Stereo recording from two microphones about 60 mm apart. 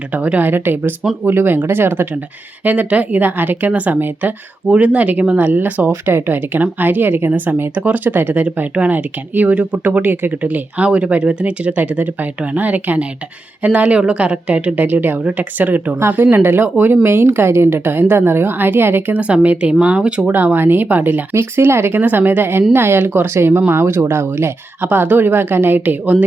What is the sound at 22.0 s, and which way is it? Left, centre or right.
A woman's voice, right.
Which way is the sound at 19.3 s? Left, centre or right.
Right.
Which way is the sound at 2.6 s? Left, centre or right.
Right.